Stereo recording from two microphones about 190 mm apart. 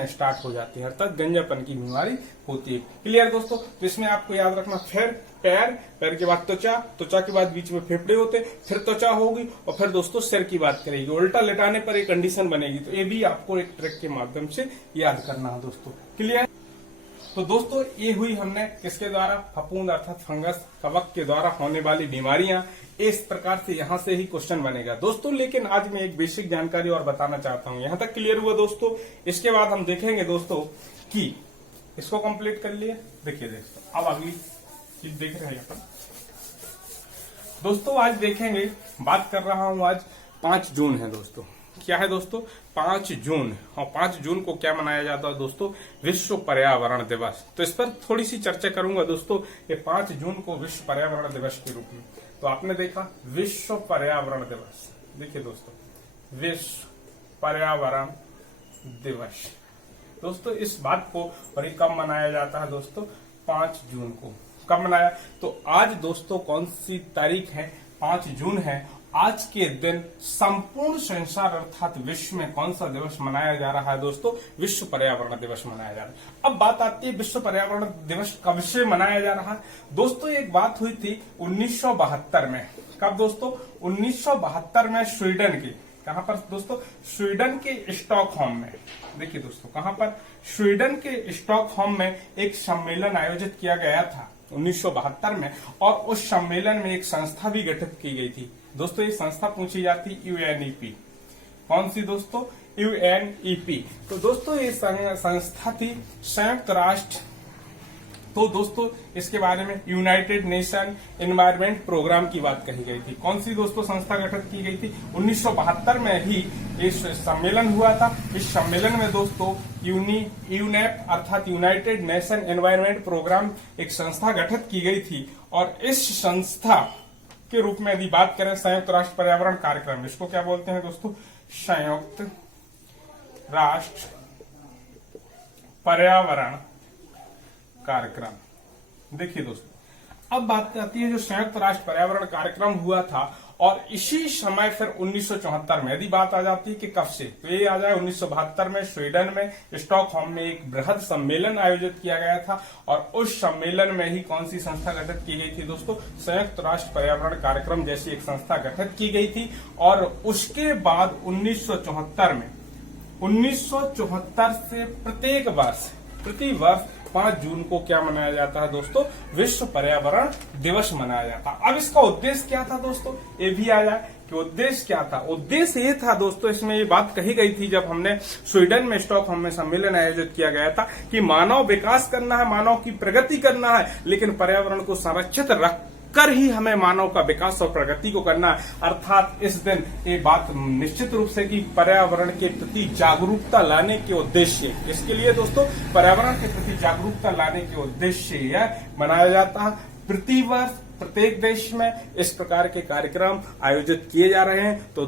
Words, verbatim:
Start हो जाती है, अर्थात गंजापन की बीमारी होती है। क्लियर दोस्तों? तो इसमें आपको याद रखना, फिर पैर, पैर के बाद त्वचा, त्वचा के बाद बीच में फेफड़े होते, फिर त्वचा होगी और फिर दोस्तों सिर की बात करेगी। उल्टा लेटाने पर एक कंडीशन बनेगी, तो ये भी आपको एक ट्रिक के माध्यम से याद करना है दोस्तों। क्लियर? तो दोस्तों ये हुई हमने किसके द्वारा, फफूंद अर्थात फंगस कवक के द्वारा होने वाली बीमारियां। इस प्रकार से यहां से ही क्वेश्चन बनेगा दोस्तों। लेकिन आज मैं एक बेसिक जानकारी और बताना चाहता हूं, यहां तक क्लियर हुआ दोस्तों? इसके बाद हम देखेंगे दोस्तों कि इसको कंप्लीट कर लिए। देखिए दोस्तों, अब अगली चीज देख रहे हैं अपन दोस्तों। आज देखेंगे, बात कर रहा हूं, आज पांच जून है दोस्तों। क्या है दोस्तों? पांच जून। और पांच जून को क्या मनाया जाता है दोस्तों? विश्व पर्यावरण दिवस। तो इस पर थोड़ी सी चर्चा करूंगा दोस्तों, ये पांच जून को विश्व पर्यावरण दिवस के रूप में। तो आपने देखा विश्व पर्यावरण दिवस, देखिए दोस्तों, विश्व पर्यावरण दिवस दोस्तों, इस बात को और ये कब मनाया जाता है दोस्तों? पांच जून को। कब मनाया? तो आज दोस्तों कौन सी तारीख है? पांच जून है। आज के दिन संपूर्ण संसार अर्थात विश्व में कौन सा दिवस मनाया जा रहा है दोस्तों? विश्व पर्यावरण दिवस मनाया जा रहा है। अब बात आती है विश्व पर्यावरण दिवस कब से मनाया जा रहा है दोस्तों? एक बात हुई थी उन्नीस सौ बहत्तर में। कब दोस्तों? उन्नीस सौ बहत्तर में स्वीडन की, कहां पर दोस्तों? स्वीडन के स्टॉकहोम में। देखिए दोस्तों, कहां पर? स्वीडन के स्टॉकहोम में एक सम्मेलन आयोजित किया गया था उन्नीस सौ बहत्तर में, और उस सम्मेलन में एक संस्था भी गठित की गई थी दोस्तों। ये संस्था पूछी जाती यूएनईपी। कौन सी दोस्तों? यूएनईपी। तो दोस्तों ये संस्था थी संयुक्त राष्ट्र। तो दोस्तों इसके बारे में यूनाइटेड नेशन एनवायरमेंट प्रोग्राम की बात कही गई थी। कौन सी दोस्तों संस्था गठित की गई थी? उन्नीस सौ बहत्तर में ही इस सम्मेलन हुआ था। इस सम्मेलन में दोस्तों यूनी यूनेप अर्थात यूनाइटेड नेशन एनवायरमेंट प्रोग्राम एक संस्था गठित की गई थी, और इस संस्था के रूप में यदि बात करें संयुक्त राष्ट्र पर्यावरण कार्यक्रम, इसको क्या बोलते हैं दोस्तों? संयुक्त राष्ट्र पर्यावरण कार्यक्रम। देखिए दोस्तों, अब बात आती है जो संयुक्त राष्ट्र पर्यावरण कार्यक्रम हुआ था, और इसी समय फिर उन्नीस सौ चौहत्तर में यदि बात आ जाती है कि कब से, तो ये आ जाए उन्नीस सौ बहत्तर में स्वीडन में स्टॉकहोम में एक बृहद सम्मेलन आयोजित किया गया था, और उस सम्मेलन में ही कौन सी संस्था गठित की गई थी दोस्तों? संयुक्त राष्ट्र पर्यावरण कार्यक्रम जैसी एक संस्था गठित की गई थी। और उसके बाद उन्नीस सौ चौहत्तर में उन्नीस सौ चौहत्तर से प्रत्येक वर्ष प्रति वर्ष पांच जून को क्या मनाया जाता है दोस्तों? विश्व पर्यावरण दिवस मनाया जाता है। अब इसका उद्देश्य क्या था दोस्तों? ये भी आ जाए कि उद्देश्य क्या था। उद्देश्य ये था दोस्तों, इसमें ये बात कही गई थी जब हमने स्वीडन में स्टॉकहोम में सम्मेलन आयोजित किया गया था कि मानव विकास करना है, मानव की प्रगति करना है, लेकिन पर्यावरण को संरक्षित रख कर ही हमें मानव का विकास और प्रगति को करना है। अर्थात इस दिन ये बात निश्चित रूप से कि पर्यावरण के प्रति जागरूकता लाने के उद्देश्य, इसके लिए दोस्तों पर्यावरण के प्रति जागरूकता लाने के उद्देश्य यह मनाया जाता है। प्रतिवर्ष प्रत्येक देश में इस प्रकार के कार्यक्रम आयोजित किए जा रहे हैं। तो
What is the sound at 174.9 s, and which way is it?
A man's voice, 10° right (ahead or behind).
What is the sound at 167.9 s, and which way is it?
A man's voice, 30° right (ahead or behind).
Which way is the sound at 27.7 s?
30° right (ahead or behind).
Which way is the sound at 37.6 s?
Centre (ahead or behind).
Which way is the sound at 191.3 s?
10° right (ahead or behind).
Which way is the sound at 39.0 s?
15° right (ahead or behind).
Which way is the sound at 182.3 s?
15° right (ahead or behind).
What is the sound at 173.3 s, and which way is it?
A man's voice, 10° right (ahead or behind).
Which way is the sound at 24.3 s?
25° right (ahead or behind).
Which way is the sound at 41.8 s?
Centre (ahead or behind).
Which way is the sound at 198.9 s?
20° right (ahead or behind).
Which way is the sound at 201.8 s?
20° right (ahead or behind).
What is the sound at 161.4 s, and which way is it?
A man's voice, 10° right (ahead or behind).